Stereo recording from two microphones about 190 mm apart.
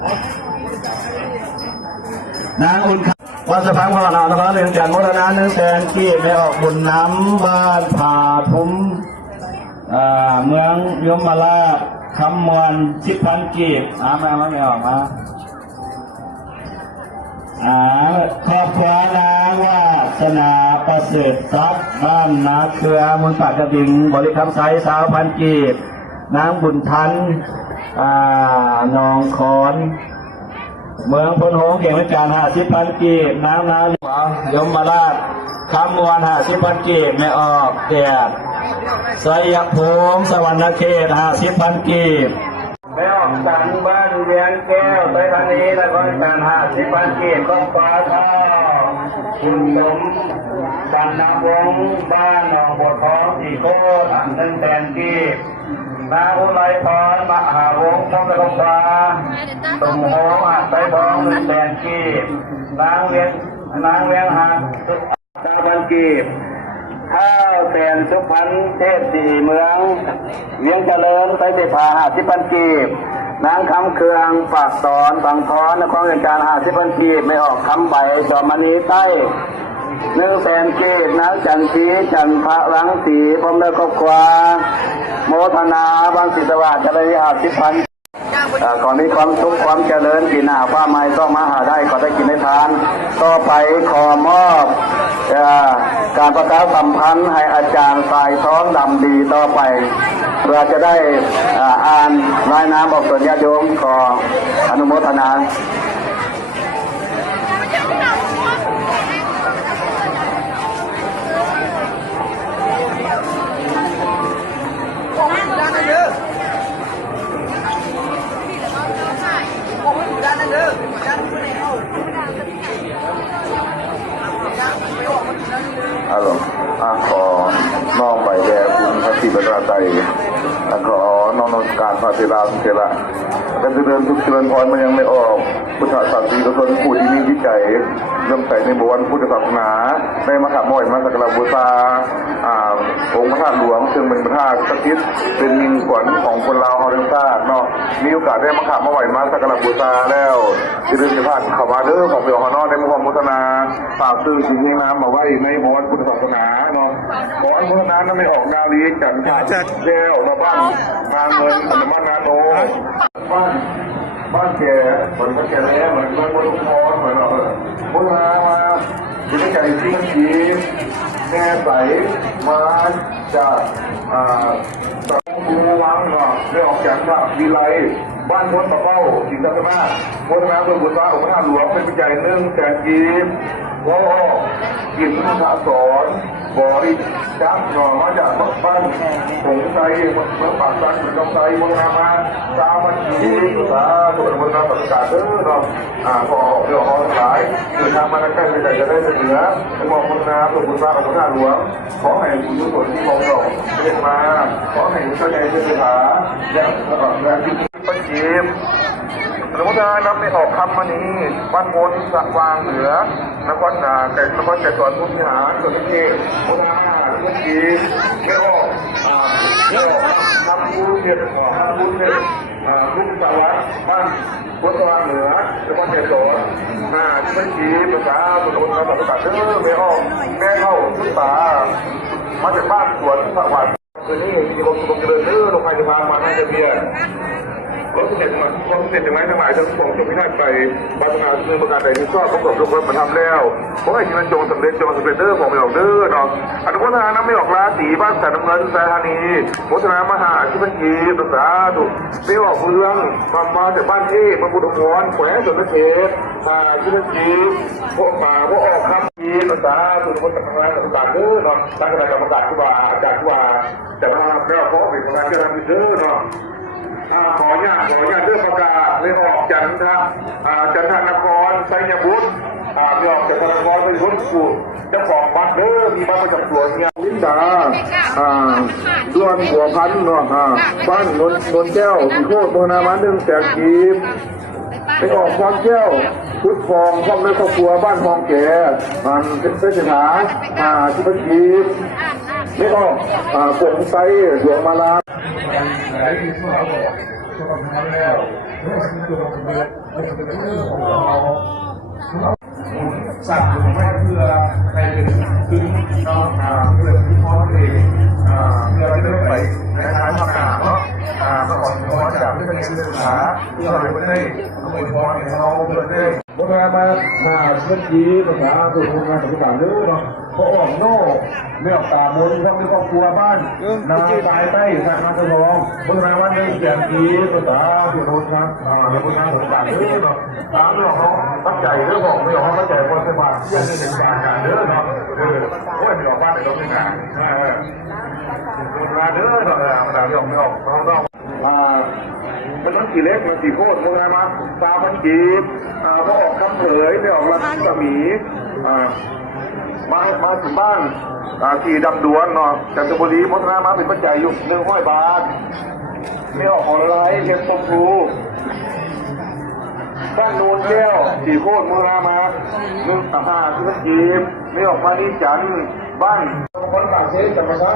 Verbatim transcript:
นางอุ่นวัดสะพังพระนาวนะครับเรื่องการมรณะเนื่องแต่ที่ไม่ออกบุญน้ำบ้านผาทุ้มเมืองยมราชคำมวลชิดพันกีบอ่ามาไม่ออกมาอ่าครอบครัวนางวาสนาประเสริฐทรัพย์บ้านนาเครือมูลปากกระดิ่งบริคำไซสาวพันกีบนางบุญทันอ่านองขอนเมืองพลโหงเก่งในการหาสิบพันกีบน้ำน้ำยมราชคำมวลหาสิบพันกีบไม่ออกเดียดสยภูมิสวรรณเขตหาสิบพันกีบแม่ออกสันบ้านเวียงแก้วไต้ธานีและก็การหาสิบพันกีบก็ฟ้าท่าคุณสมบันนาวงบ้านหนองบัวทองสี่โคตรอันหนึ่งแสนกีบนาอุไรพรมหาวงช่องตะกงฟ้าตุ่มโหงอัดไตทองหนึ่งแสนกีบนางเวียงนางเวียงหักดาวพันกีบข้าวแสนสุพรรณเทพสี่เมืองเวียงเจริญไตเตผาหาสิบพันกีบนางคำเครืองปากสอนฝั่งท้อนนครเวียงการหาสิบพันกีบไม่ออกคำใบจอมณีใต้หนึ่งแสนกีบนางจันทีจันทะรังสีพร้อมด้วยครอบครัวโมทนาบางศิษวะเจริญหาสิบพันก่อนนี้ความสุขความเจริญปีหน้าว่าไม่ต้องมาหาได้ขอได้กินได้ทานต่อไปขอมอบการประชาสัมพันธ์ให้อาจารย์สายท้องดำดีต่อไปเพื่อจะได้อ่านรายนามบอกส่วนญาติโยมขออนุโมทนาฮัลโหลขอน้องใบแดงคุณพระศรีบรรดาใจขอน้องนนท์การพาเทราเทระการเดินทุกเจริญพรมันยังไม่ออกพุทธศาสนาทุกคนผู้ที่มีวิจัยเริ่มใจในบวรพุทธศาสนาได้มาขับมอยมาสักการะบูชาองค์พระธาตุหลวงซึ่งเป็นพระธาตุศักดิ์สิทธิ์เป็นมิงขวัญของคนลาวเฮาทั้งชาติเนาะมีโอกาสได้มาขับมาไหวมาสักการะบูชาแล้วจะเดินจะผ่านเข้ามาเด้อของเปียวฮานอได้มาความมุทนาฝากซื้อสิ่งนี้น้ำมาไว้ในบวรพุทธศาสนาเนาะขออนุโมทนานั้นไม่ออกดาวลีจันทร์แก้วมาบ้านทางเงินอันมันนาโตบ้านบ้านแก่เหมือนบ้านแก่แล้วเหมือนเมืองบนลุกพอเหมือนเราโบราณมาอยู่ในใจที่มันดีแง่ใสมาจากตะปูวังเนาะได้ออกจากท่าวิไลบ้านพ้นตะเป้าจินตนาโบราณโดยบุตรองค์พระหลวงเป็นวิจัยหนึ่งแสนกีบโอ้ กินพระสอนบริจับหน่อมาจากเมืองปั้นสงสัยเมืองปากสันเมืองกำไซเมืองนามาสามัคคีสาธุเมืองนาประกาศเด้อเนาะอ่าพอเดี๋ยวเขาหลายคือทางมาใกล้ๆจะได้เหนือมองเมืองนาหลวงปู่พระหลวงปู่หน้าหลวงขอให้บุญกุศลที่มองเราเรียกมาขอให้เข้าใจเรื่องภาษาอย่างและที่ปัจจิมหลวงพ่อนำในออกคำมานี้บ้านโพธิสว่างเหนือนครนาแต่นครใจสอนพุทธิหารส่วนที่พุทธาพุทธิไม่ออกไม่ออกทำบุญเพียรขอทำบุญเพียรลูกสาวบ้านโพธิสว่างเหนือนครใจสอนมาพุทธิภาษาสุนทรภาษาเด้อไม่ออกแม่เข้าพุทธามาจากบ้านสวนสวัสดิ์คือนี่มีความสุขเดินเด้อลงไปจะพามาให้เบียร์รถเสร็จมาคนเสร็จจากไหนทั้งหลายทั้งสองจงพินาศไปบางงานเรื่องประการใดที่ชอบประกอบลงมาทำแล้วเพราะไอ้ที่มันจงสำเร็จจงสำเร็จเด้อของไม่ออกเด้อเนาะอนุโมทนาน้ำไม่ออกราศีบ้านแสนน้ำเงินสายธานีโมทนามหาชิพันธีภาษาถูกไม่ออกเมืองมามาจากบ้านที่มาบุตรพรแขวงสวนเทพมาชิพันธีพวกป่าพวกออกคำทีภาษาถูกคนทำงานกรรมการเด้อเนาะตั้งคณะกรรมการที่ว่าจากที่ว่าจะมาแล้วเขาเป็นงานจะทำเด้อเนาะขอญาติขอญาติเรื่องประกาศเลยออกจันทร์จันทนครไซยบุตรไม่ออกจากจันทนครไปรุ่นสู่เจ้าของบัตรเด้อมีบัตรประจำตัวเนี่ยลินดาส่วนหัวพันเนาะบ้านนนนนแก้วสีโคตรโมนามันหนึ่งแสนกีบไปออกความแก้วพุทธฟองพ่อแม่ครอบครัวบ้านทองแก่มันเป็นเส้นสถาที่พันกีบไม่ออกกงไซหลวงมาลาไหนที่สาวบอกจะทำมาแล้วเรื่องสิ่งตัวมันเป็นเป็นเรื่องของเราสั่งไม่เพื่อใครเป็นคือเราเพื่อที่พ่อเองเพื่อที่ได้ไปในทางพัฒนาเนาะมาก่อนพ่อจากที่เป็นศึกษาเพื่อให้ได้อวยพรให้เราเพื่อได้โบราณมามาเมื่อกี้ภาษาตัวโบราณภาษาเนื้อเนาะพอออกนอกไม่ออกตาบนเพราะมีครอบครัวบ้านนาตายใต้สายมาตะลองโบราณวันนี้แสนกีภาษาตัวโบราณอ่าโบราณภาษาเนื้อเนาะตามเรื่องเขาตั้งใจเรื่องของไม่ออกตั้งใจคนเสมาเรื่องนี้เป็นการงานเนื้อเนาะเออโอ้ยไม่ออกบ้านไหนเราไม่งานเออโบราณเนื้อเนาะธรรมดาไม่ออกไม่ออกเราเราอ่ามันต้องกี่เล็กมันกี่โคตรโบราณมาตาพันกีบอ่าพอออกคำเผยไม่ออกรัศมีอ่ามามาถึงบ้านที่ดำดวนเนาะจันทบุรีมดนามาเป็นปัจจัยอยู่หนึ่งร้อยบาทไม่ออกออนไลน์เก็บต้นทุนบ้านโนนแก้วสี่โคตรมดนามาหนึ่งต่างหากที่ตะกี้ไม่ออกมานี่จันบ้านคนต่างเชนธรรมชาติ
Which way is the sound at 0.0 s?
40° right (ahead or behind).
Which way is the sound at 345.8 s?
60° left (ahead or behind).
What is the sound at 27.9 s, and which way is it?
A man's voice, 25° left (ahead or behind).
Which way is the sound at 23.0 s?
20° right (ahead or behind).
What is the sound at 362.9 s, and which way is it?
A man's voice, 30° right (ahead or behind).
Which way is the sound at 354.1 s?
40° right (ahead or behind).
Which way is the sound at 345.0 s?
60° left (ahead or behind).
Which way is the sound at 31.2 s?
30° left (ahead or behind).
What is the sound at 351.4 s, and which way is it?
A man's voice, 5° left (ahead or behind).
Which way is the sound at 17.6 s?
35° right (ahead or behind).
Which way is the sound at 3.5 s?
5° right (ahead or behind).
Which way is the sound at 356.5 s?
35° right (ahead or behind).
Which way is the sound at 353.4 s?
25° right (ahead or behind).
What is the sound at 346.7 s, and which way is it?
Speech, 55° left (ahead or behind).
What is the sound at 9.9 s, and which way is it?
Mantra, 30° right (ahead or behind).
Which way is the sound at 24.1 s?
5° right (ahead or behind).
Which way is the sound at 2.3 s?
50° right (ahead or behind).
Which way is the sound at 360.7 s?
50° right (ahead or behind).